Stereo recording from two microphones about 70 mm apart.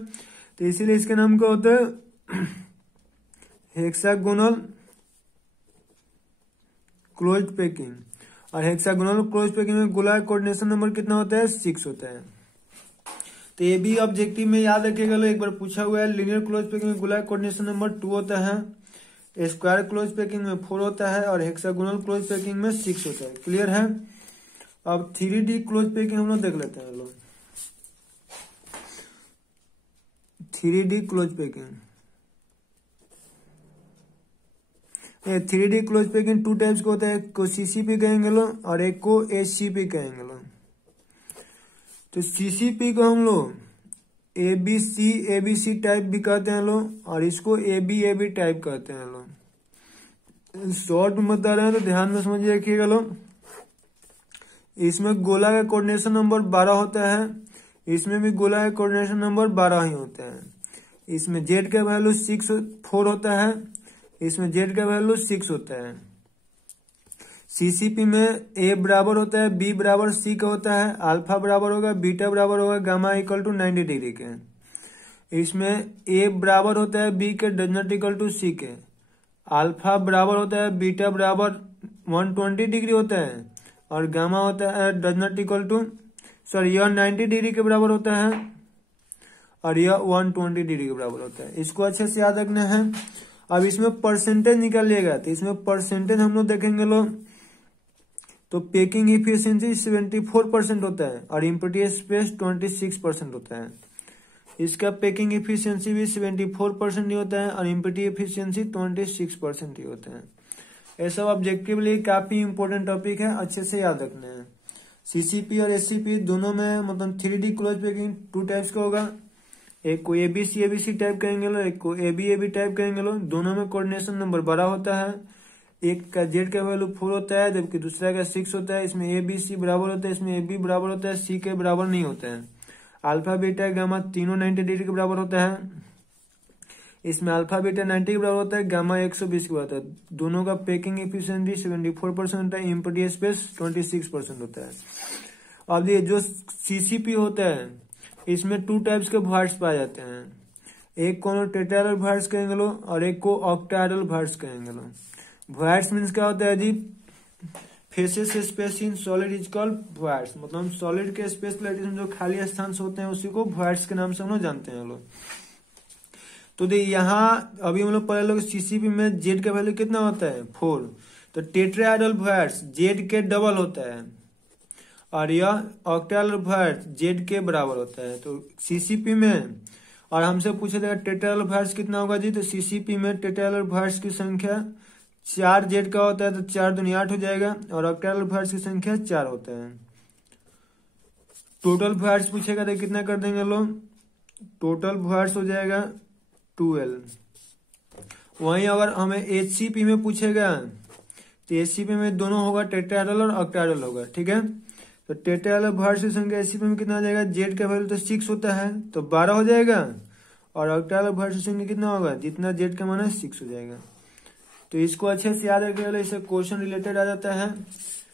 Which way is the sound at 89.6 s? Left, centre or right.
Left.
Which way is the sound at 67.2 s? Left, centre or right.
Left.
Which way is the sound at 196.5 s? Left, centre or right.
Centre.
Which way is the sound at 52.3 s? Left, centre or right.
Left.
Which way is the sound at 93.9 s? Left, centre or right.
Left.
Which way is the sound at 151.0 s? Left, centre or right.
Left.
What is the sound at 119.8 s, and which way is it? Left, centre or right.
Speech, left.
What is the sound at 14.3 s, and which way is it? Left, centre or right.
A man's voice, centre.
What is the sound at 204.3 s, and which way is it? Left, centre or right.
Speech, left.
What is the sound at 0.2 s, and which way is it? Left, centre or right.
Speech, left.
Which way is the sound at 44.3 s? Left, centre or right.
Left.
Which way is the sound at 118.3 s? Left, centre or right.
Left.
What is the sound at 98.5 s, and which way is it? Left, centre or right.
Speech, left.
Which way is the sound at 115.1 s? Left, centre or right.
Left.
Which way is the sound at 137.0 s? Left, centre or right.
Left.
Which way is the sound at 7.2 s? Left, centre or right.
Left.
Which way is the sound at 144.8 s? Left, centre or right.
Left.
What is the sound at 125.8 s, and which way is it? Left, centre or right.
Speech, left.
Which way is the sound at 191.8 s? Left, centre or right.
Centre.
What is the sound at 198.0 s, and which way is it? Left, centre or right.
Speech, centre.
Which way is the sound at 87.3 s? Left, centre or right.
Left.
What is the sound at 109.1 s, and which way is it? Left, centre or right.
Speech, left.